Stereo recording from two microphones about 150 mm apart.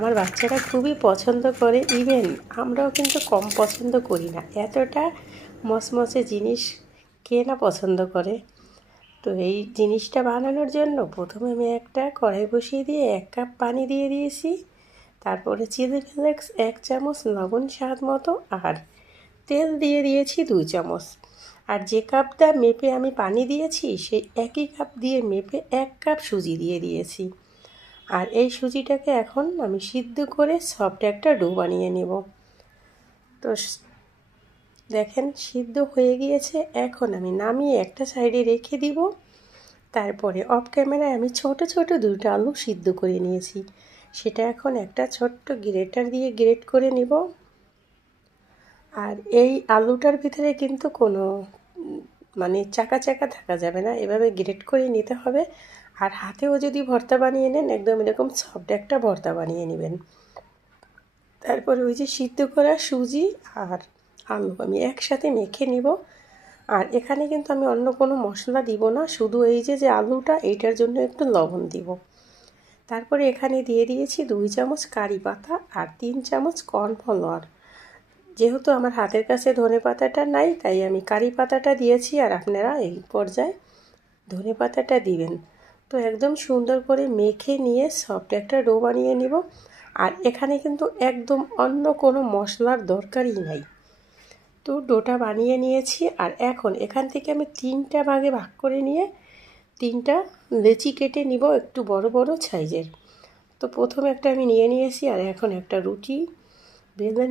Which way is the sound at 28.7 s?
5° right (ahead or behind).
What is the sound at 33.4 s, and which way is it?
A woman's voice, 10° right (ahead or behind).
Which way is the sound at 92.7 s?
20° left (ahead or behind).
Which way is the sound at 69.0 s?
20° left (ahead or behind).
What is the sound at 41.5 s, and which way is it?
A woman's voice, 25° left (ahead or behind).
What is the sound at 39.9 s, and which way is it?
A woman's voice, 5° right (ahead or behind).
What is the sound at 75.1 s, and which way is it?
Speech, 10° right (ahead or behind).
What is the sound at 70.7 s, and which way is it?
A woman's voice, 20° left (ahead or behind).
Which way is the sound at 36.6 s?
10° right (ahead or behind).